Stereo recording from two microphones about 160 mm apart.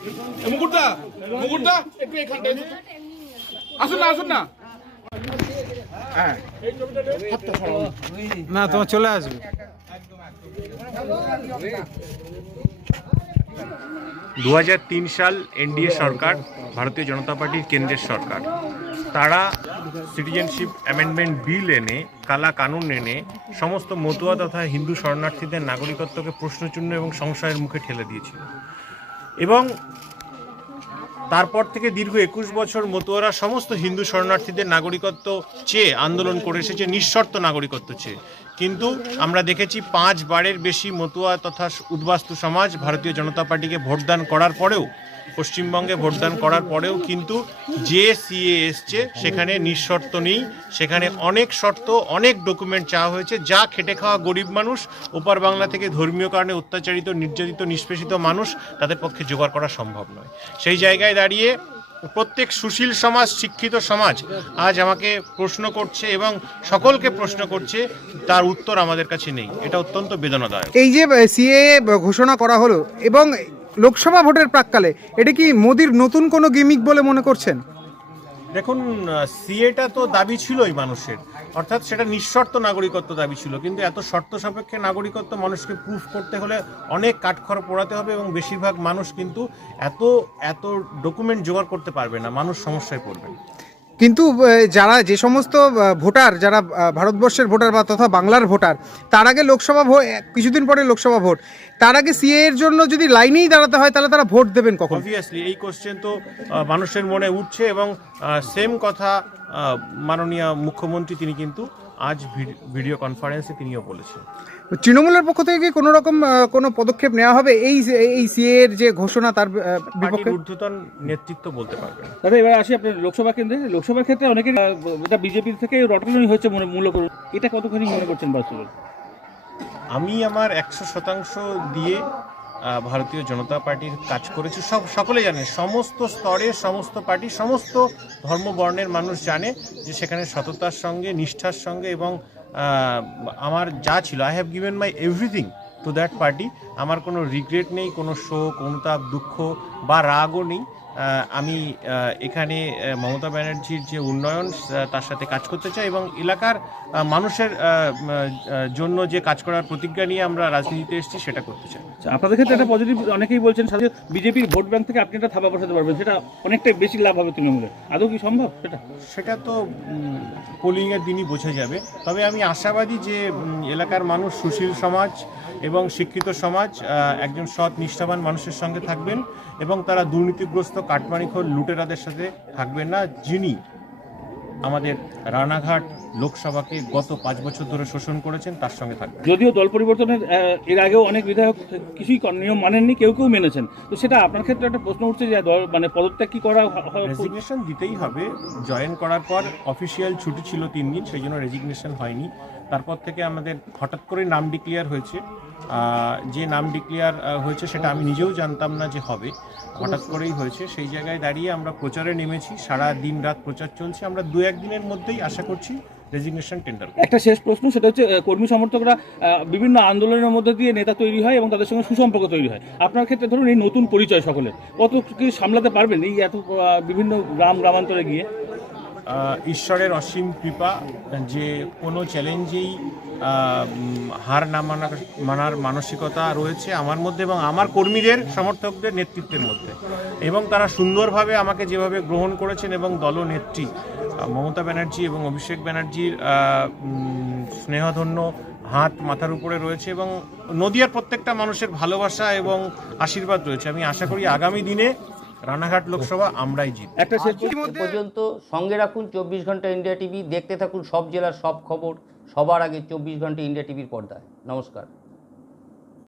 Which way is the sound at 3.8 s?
30° left (ahead or behind).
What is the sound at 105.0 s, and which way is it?
Speech, 5° left (ahead or behind).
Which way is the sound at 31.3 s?
10° left (ahead or behind).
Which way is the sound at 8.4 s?
20° right (ahead or behind).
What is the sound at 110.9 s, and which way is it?
Speech, centre (ahead or behind).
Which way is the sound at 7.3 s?
60° right (ahead or behind).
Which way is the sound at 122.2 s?
50° left (ahead or behind).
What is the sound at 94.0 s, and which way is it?
Speech, 5° right (ahead or behind).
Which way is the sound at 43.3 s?
15° left (ahead or behind).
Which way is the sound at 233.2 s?
25° left (ahead or behind).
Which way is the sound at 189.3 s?
80° left.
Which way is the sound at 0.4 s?
40° left (ahead or behind).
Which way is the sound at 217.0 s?
70° left (ahead or behind).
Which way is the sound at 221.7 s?
90° left.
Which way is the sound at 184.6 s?
30° left (ahead or behind).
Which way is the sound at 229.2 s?
25° left (ahead or behind).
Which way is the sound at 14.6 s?
20° left (ahead or behind).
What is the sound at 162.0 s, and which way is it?
A man's voice, 90° left.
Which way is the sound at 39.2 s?
5° left (ahead or behind).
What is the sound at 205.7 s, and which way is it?
A man's voice, 25° left (ahead or behind).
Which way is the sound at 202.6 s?
25° left (ahead or behind).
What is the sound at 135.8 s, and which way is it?
A man's voice, 20° left (ahead or behind).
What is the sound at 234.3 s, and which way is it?
A man's voice, 5° left (ahead or behind).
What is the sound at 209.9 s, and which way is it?
A man's voice, 20° left (ahead or behind).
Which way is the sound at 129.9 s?
15° left (ahead or behind).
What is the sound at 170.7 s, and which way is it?
Speech, 30° left (ahead or behind).